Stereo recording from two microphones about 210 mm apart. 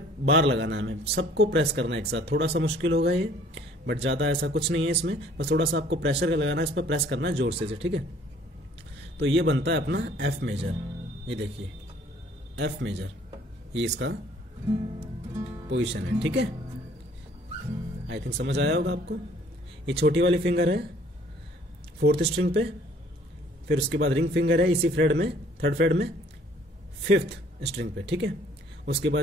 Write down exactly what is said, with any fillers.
बार लगाना है हमें, सबको प्रेस करना है एक साथ। थोड़ा सा मुश्किल होगा ये, बट ज्यादा ऐसा कुछ नहीं है इसमें, बस थोड़ा सा आपको प्रेशर लगाना है, इस पर प्रेस करना है जोर से, ठीक है। तो ये बनता है अपना एफ मेजर, ये देखिए एफ मेजर, ये इसका पोजीशन है, ठीक है। आई थिंक समझ आया होगा आपको। ये छोटी वाली फिंगर है फोर्थ स्ट्रिंग पे, फिर उसके बाद रिंग फिंगर है इसी फ्रेड में, थर्ड फ्रेड में फिफ्थ स्ट्रिंग पे, ठीक है। उसके बाद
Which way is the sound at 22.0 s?
50° right (ahead or behind).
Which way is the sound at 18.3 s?
55° right (ahead or behind).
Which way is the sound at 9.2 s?
55° right (ahead or behind).